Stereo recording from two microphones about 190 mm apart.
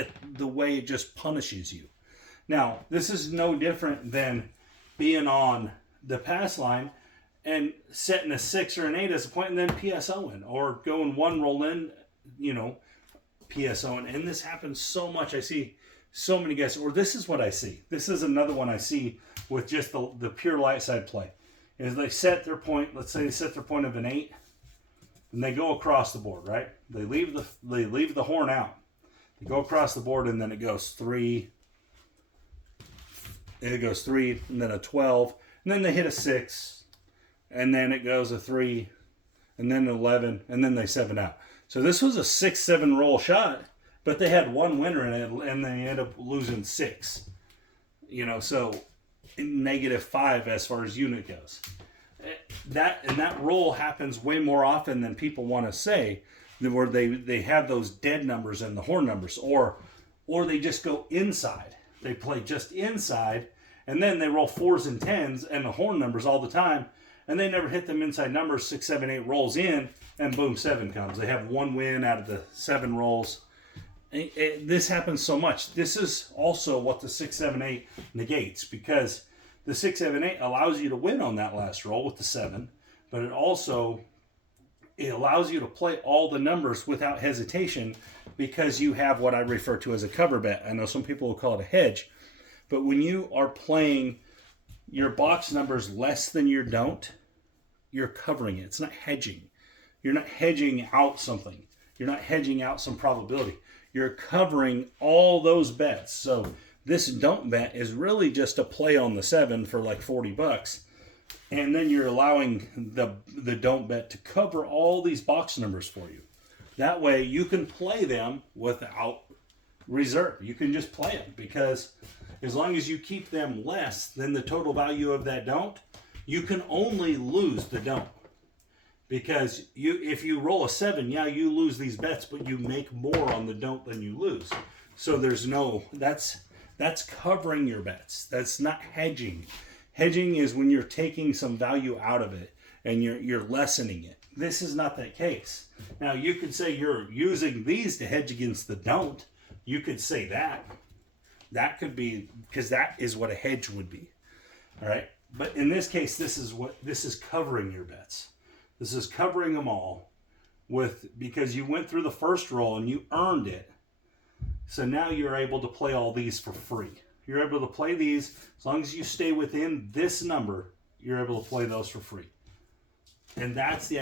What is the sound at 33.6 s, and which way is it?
Speech, 65° right (ahead or behind).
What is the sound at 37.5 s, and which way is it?
Speech, 65° right (ahead or behind).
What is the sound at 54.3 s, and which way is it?
Speech, 65° right (ahead or behind).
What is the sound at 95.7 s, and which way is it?
Speech, 50° right (ahead or behind).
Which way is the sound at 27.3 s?
50° right (ahead or behind).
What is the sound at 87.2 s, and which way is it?
Speech, 60° right (ahead or behind).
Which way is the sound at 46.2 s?
60° right (ahead or behind).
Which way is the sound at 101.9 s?
60° right (ahead or behind).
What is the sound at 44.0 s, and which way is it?
Speech, 65° right (ahead or behind).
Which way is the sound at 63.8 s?
55° right (ahead or behind).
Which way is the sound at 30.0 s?
55° right (ahead or behind).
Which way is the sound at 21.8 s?
50° right (ahead or behind).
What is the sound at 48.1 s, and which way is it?
Speech, 65° right (ahead or behind).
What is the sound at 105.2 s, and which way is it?
Speech, 50° right (ahead or behind).